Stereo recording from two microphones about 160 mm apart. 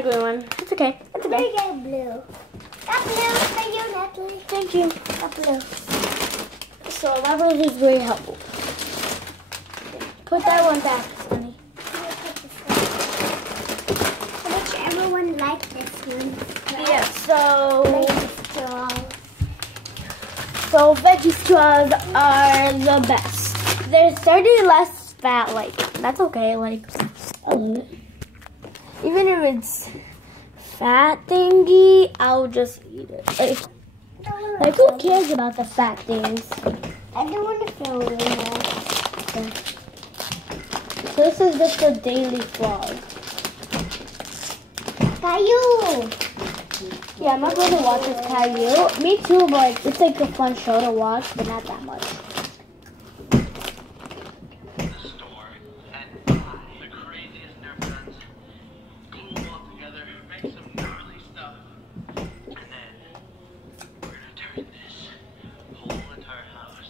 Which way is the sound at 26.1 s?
15° right (ahead or behind).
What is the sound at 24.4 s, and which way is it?
Speech, 10° left (ahead or behind).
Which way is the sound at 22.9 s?
40° right (ahead or behind).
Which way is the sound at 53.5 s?
Centre (ahead or behind).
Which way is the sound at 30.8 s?
15° right (ahead or behind).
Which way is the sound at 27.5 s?
40° right (ahead or behind).